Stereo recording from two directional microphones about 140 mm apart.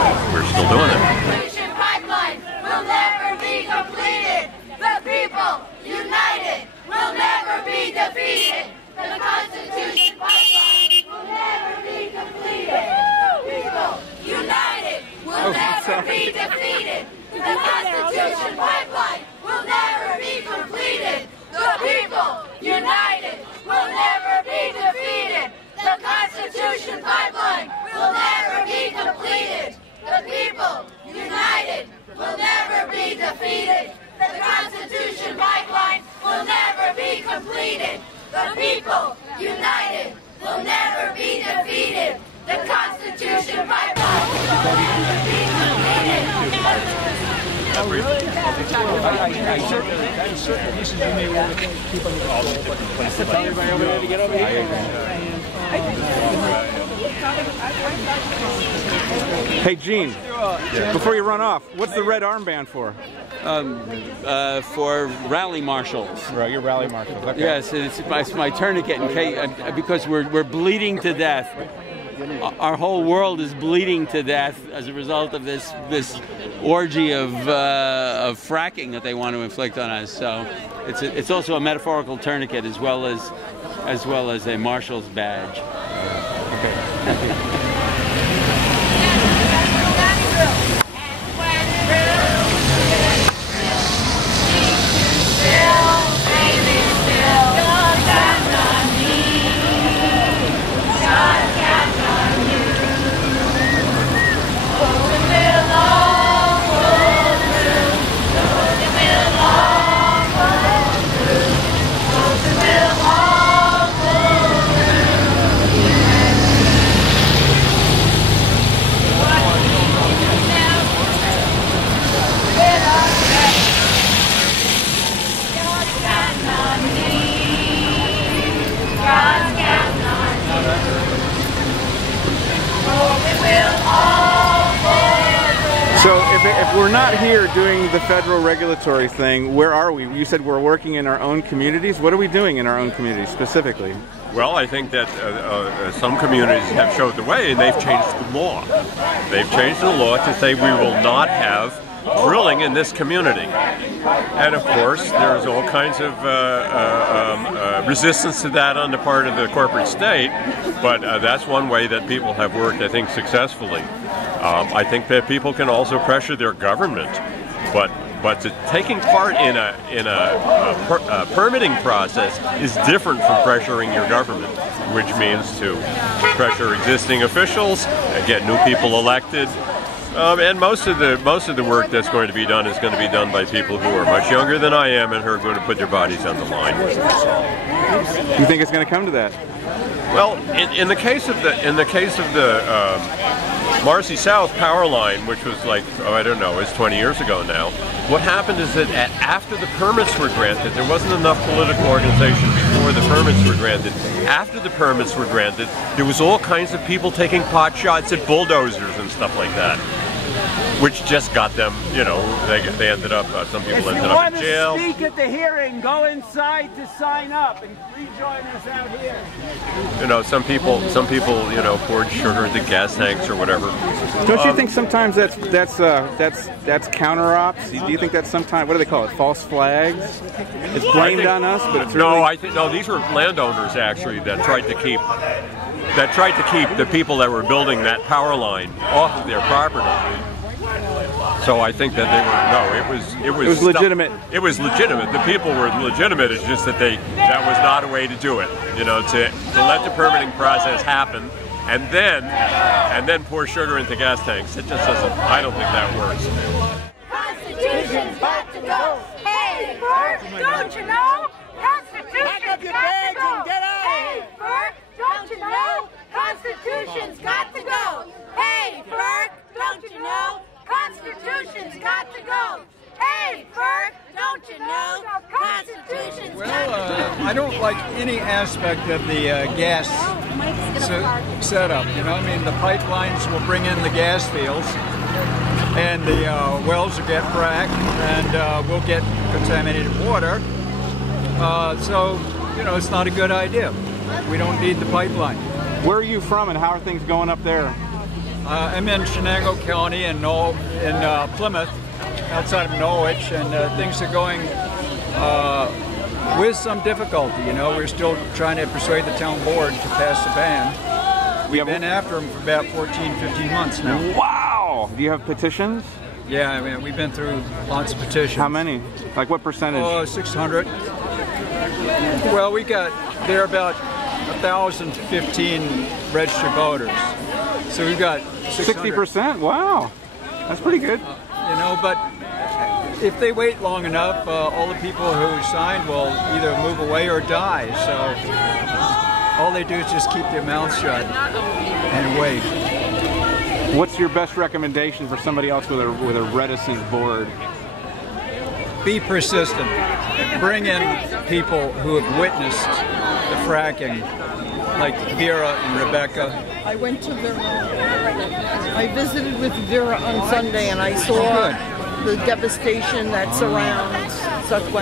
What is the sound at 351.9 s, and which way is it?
Speech, 5° left (ahead or behind).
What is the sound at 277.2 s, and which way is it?
Speech, 5° left (ahead or behind).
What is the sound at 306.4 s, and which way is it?
Speech, 5° left (ahead or behind).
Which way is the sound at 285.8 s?
5° left (ahead or behind).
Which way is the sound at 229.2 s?
20° right (ahead or behind).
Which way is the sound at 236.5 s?
5° left (ahead or behind).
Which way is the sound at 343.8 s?
15° right (ahead or behind).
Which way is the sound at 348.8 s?
5° left (ahead or behind).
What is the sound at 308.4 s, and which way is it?
Speech, centre (ahead or behind).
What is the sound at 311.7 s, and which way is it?
Speech, centre (ahead or behind).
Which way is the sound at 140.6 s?
45° right (ahead or behind).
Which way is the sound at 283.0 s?
5° left (ahead or behind).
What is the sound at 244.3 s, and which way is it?
A man's voice, 5° left (ahead or behind).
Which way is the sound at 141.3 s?
15° right (ahead or behind).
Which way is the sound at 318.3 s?
20° right (ahead or behind).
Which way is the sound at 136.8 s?
15° right (ahead or behind).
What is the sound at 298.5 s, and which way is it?
Speech, centre (ahead or behind).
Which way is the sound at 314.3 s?
30° right (ahead or behind).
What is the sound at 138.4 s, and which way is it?
Speech, 20° right (ahead or behind).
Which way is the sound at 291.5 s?
Centre (ahead or behind).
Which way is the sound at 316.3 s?
Centre (ahead or behind).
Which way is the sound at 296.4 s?
25° right (ahead or behind).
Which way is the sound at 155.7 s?
5° left (ahead or behind).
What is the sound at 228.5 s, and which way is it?
Speech, 40° right (ahead or behind).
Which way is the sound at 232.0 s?
5° left (ahead or behind).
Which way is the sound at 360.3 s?
5° left (ahead or behind).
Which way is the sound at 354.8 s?
5° left (ahead or behind).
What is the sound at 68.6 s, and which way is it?
A man's voice, centre (ahead or behind).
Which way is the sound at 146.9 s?
5° left (ahead or behind).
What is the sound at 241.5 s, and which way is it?
A man's voice, 10° left (ahead or behind).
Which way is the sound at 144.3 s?
5° left (ahead or behind).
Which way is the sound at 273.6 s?
10° left (ahead or behind).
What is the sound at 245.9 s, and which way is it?
A man's voice, centre (ahead or behind).